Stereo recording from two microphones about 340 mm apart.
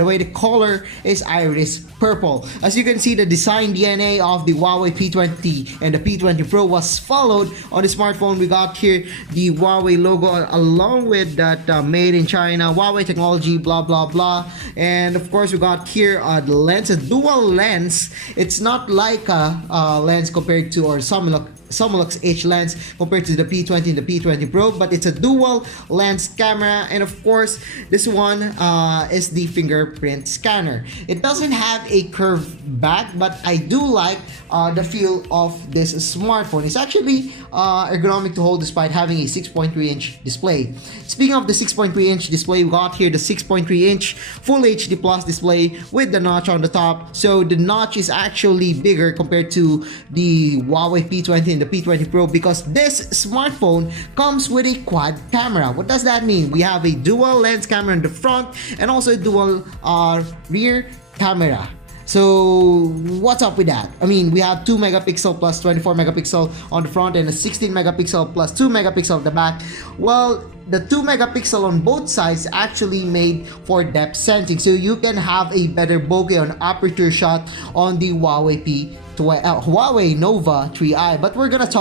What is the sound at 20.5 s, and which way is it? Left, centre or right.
Speech, centre.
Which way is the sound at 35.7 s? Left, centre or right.
Centre.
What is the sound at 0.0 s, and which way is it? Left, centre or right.
Speech, centre.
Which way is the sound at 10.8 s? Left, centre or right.
Right.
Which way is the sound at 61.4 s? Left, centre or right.
Centre.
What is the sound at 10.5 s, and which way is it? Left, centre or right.
Speech, right.